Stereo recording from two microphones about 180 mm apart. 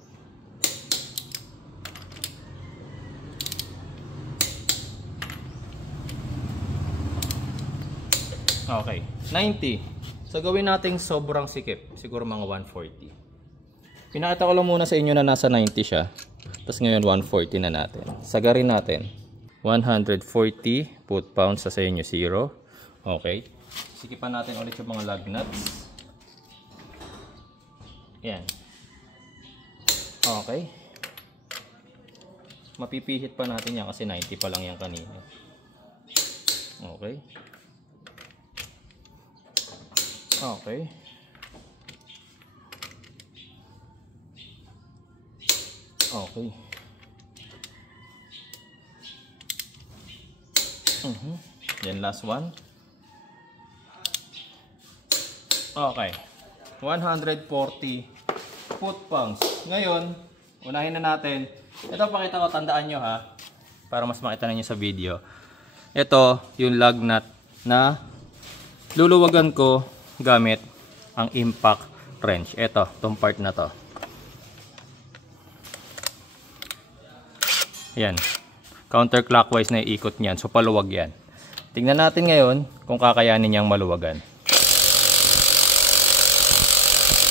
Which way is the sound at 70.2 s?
10° left (ahead or behind).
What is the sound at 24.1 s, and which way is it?
Speech, 20° right (ahead or behind).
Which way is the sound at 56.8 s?
10° right (ahead or behind).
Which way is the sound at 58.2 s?
25° left (ahead or behind).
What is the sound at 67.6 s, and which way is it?
Speech, 20° left (ahead or behind).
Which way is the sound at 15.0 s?
30° right (ahead or behind).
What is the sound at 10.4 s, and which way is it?
Speech, 10° right (ahead or behind).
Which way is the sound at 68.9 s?
30° left (ahead or behind).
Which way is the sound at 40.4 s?
10° right (ahead or behind).